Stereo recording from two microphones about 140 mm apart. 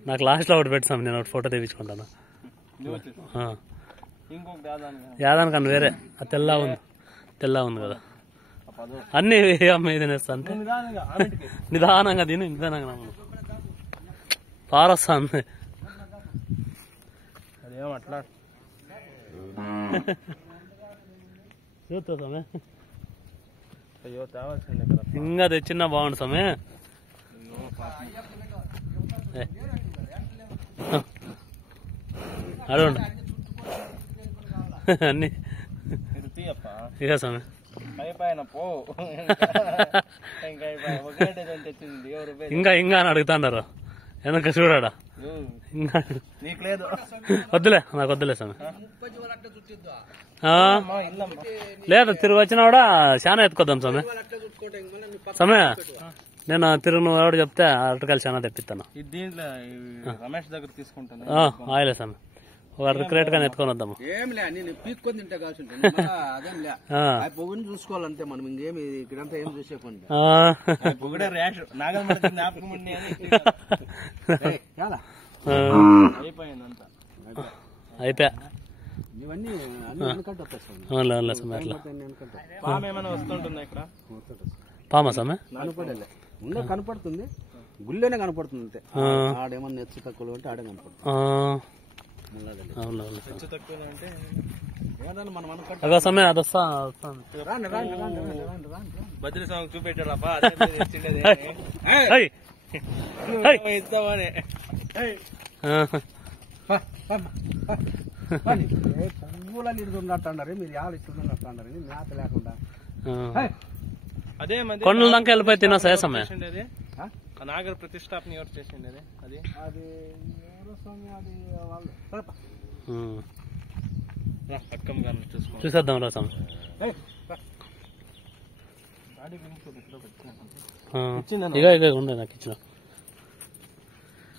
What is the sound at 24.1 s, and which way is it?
Speech, 15° left (ahead or behind).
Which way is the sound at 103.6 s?
60° right (ahead or behind).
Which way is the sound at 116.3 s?
45° right (ahead or behind).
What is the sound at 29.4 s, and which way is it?
A man's voice, centre (ahead or behind).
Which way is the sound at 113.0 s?
Centre (ahead or behind).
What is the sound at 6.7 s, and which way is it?
Speech, centre (ahead or behind).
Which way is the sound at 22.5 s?
65° left (ahead or behind).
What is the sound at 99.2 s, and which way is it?
A man's voice, 40° right (ahead or behind).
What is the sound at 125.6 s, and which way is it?
Speech, 10° right (ahead or behind).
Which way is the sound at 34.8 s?
Centre (ahead or behind).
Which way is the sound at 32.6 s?
Centre (ahead or behind).